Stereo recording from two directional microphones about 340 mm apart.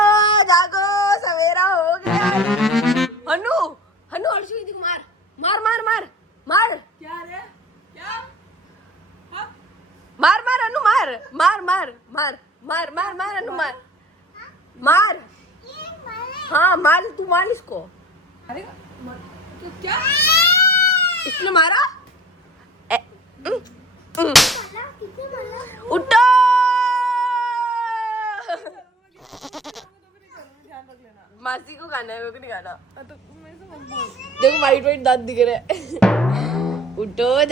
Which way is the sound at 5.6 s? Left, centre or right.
Centre.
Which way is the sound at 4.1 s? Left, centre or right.
Centre.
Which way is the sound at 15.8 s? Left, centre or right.
Left.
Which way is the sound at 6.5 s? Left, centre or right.
Centre.